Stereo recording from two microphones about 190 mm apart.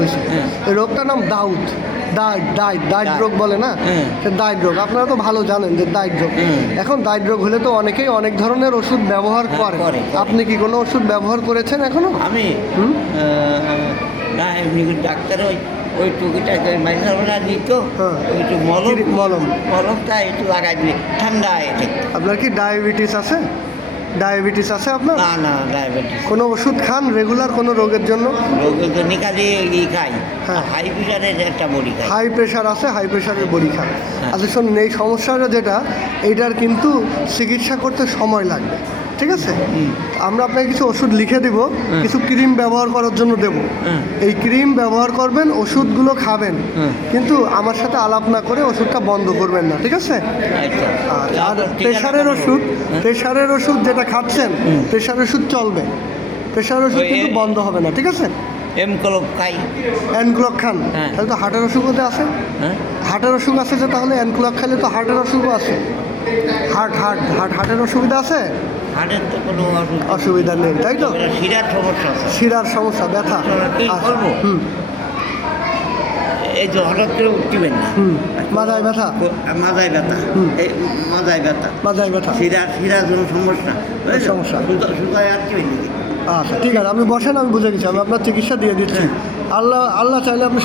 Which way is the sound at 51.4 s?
25° right (ahead or behind).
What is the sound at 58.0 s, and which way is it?
A man's voice, 15° right (ahead or behind).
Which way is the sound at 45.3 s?
20° right (ahead or behind).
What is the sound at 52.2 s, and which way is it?
A man's voice, 15° right (ahead or behind).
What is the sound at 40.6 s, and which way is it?
A man's voice, 20° right (ahead or behind).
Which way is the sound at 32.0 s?
20° right (ahead or behind).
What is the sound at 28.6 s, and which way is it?
Speech, 35° right (ahead or behind).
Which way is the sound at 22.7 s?
15° right (ahead or behind).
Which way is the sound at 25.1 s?
35° right (ahead or behind).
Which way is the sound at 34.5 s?
20° right (ahead or behind).